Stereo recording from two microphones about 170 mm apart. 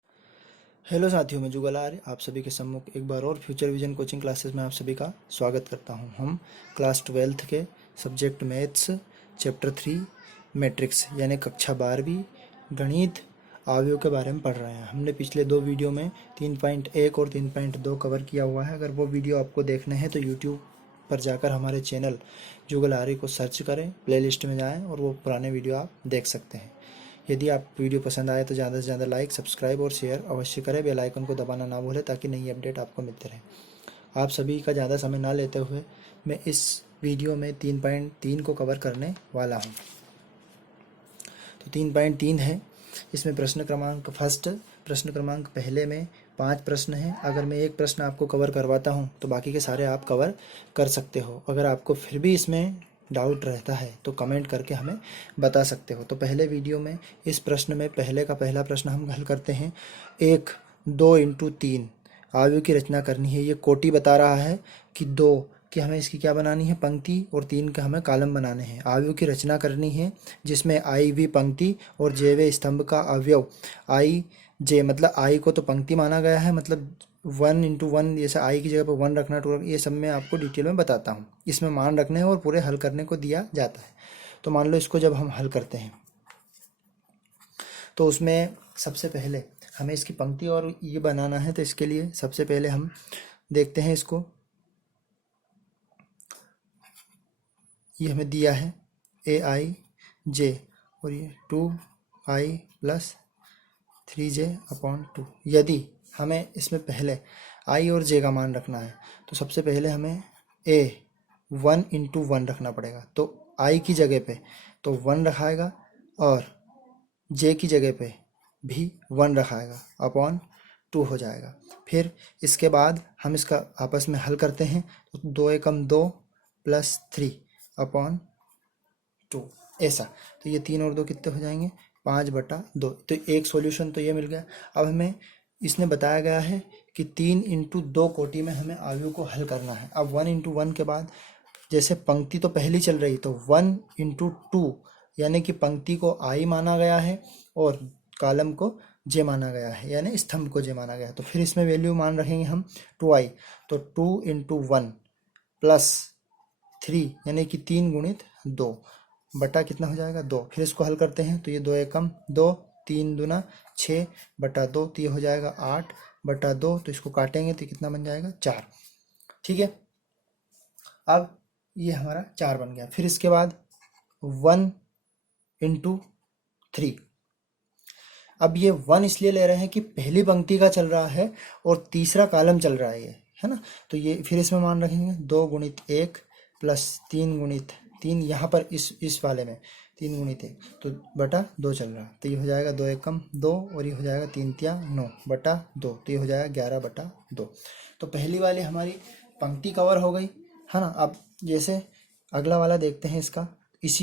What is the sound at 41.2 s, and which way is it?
Speech, 45° right (ahead or behind).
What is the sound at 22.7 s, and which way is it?
Speech, 40° right (ahead or behind).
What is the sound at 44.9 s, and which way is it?
Speech, 60° right (ahead or behind).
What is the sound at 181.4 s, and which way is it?
Speech, 50° right (ahead or behind).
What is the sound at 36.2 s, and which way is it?
Speech, 50° right (ahead or behind).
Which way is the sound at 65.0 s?
65° right (ahead or behind).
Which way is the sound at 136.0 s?
45° right (ahead or behind).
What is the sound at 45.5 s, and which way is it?
Speech, 65° right (ahead or behind).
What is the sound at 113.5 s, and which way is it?
Speech, 45° right (ahead or behind).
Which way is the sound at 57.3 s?
45° right (ahead or behind).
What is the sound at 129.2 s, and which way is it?
Speech, 40° right (ahead or behind).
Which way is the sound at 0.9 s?
45° right (ahead or behind).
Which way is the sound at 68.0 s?
55° right (ahead or behind).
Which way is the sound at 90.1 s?
40° right (ahead or behind).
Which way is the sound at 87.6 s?
50° right (ahead or behind).